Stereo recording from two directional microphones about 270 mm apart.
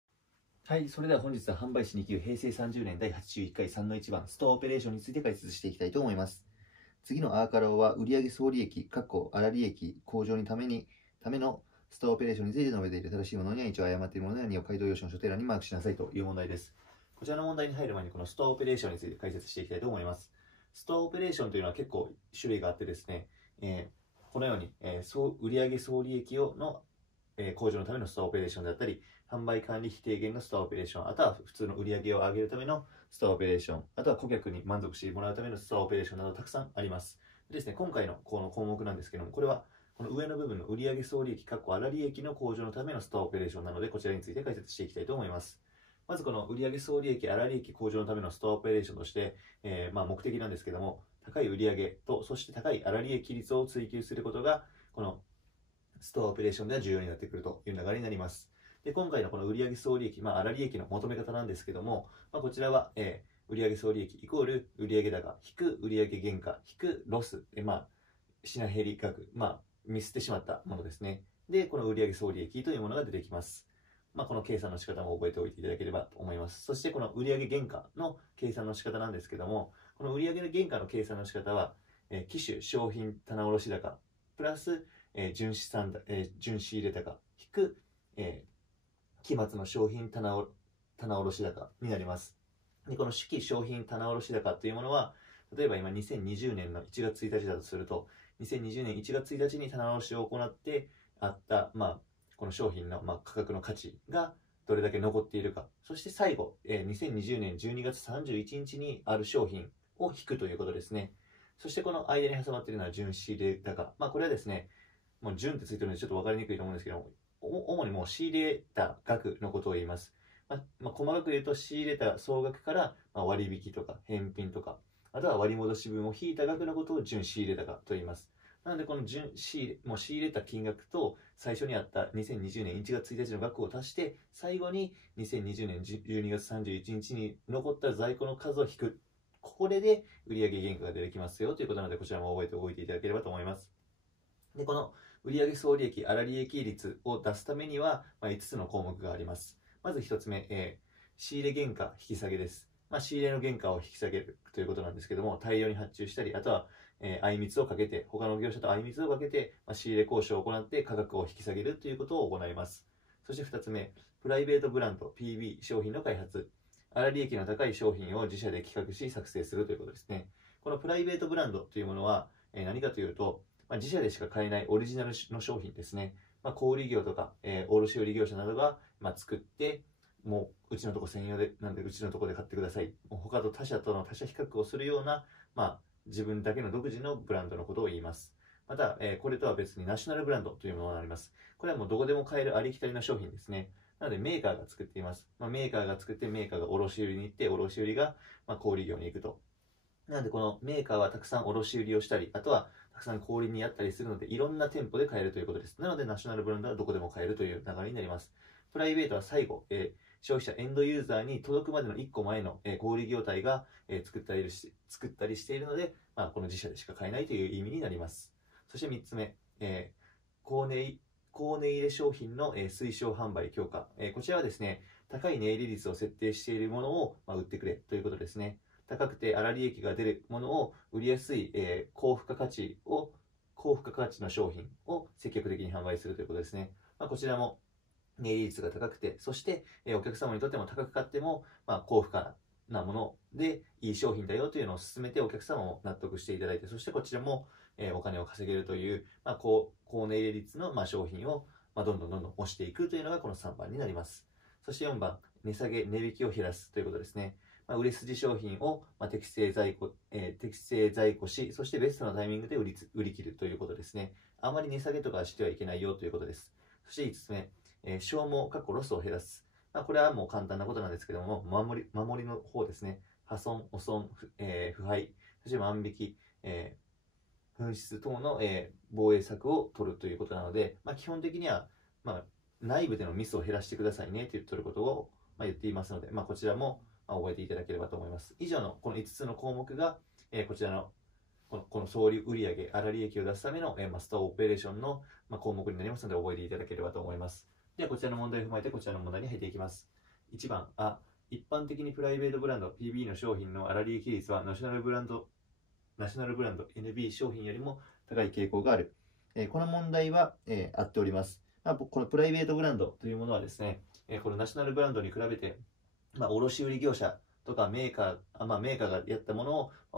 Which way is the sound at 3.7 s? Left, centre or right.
Left.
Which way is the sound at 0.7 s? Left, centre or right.
Left.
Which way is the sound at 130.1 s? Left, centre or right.
Centre.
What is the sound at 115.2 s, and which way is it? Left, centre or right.
Speech, centre.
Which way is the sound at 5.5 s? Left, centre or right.
Left.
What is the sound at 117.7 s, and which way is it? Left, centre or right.
Speech, centre.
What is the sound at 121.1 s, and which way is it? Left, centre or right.
Speech, centre.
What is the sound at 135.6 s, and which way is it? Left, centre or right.
Speech, centre.